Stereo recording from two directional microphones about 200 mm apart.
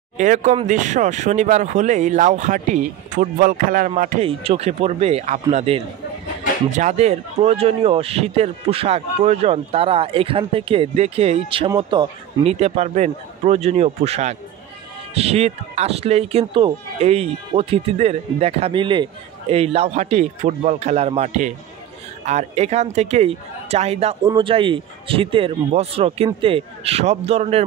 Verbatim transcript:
এরকম দৃশ্য শনিবার হলেই লাউহাটি ফুটবল খেলার মাঠেই চোখে পড়বে আপনাদের। যাদের প্রয়োজনীয় শীতের পোশাক প্রয়োজন তারা এখান থেকে দেখে ইচ্ছামতো নিতে পারবেন প্রয়োজনীয় পোশাক। শীত আসলেই কিন্তু এই অতিথিদের দেখা মিলে এই লাউহাটি ফুটবল খেলার মাঠে। আর এখান থেকেই চাহিদা অনুযায়ী শীতের বস্ত্র কিনতে সব ধরনের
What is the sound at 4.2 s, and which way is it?
A man's voice, 30° right (ahead or behind).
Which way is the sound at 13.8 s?
35° right (ahead or behind).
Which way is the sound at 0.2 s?
40° right (ahead or behind).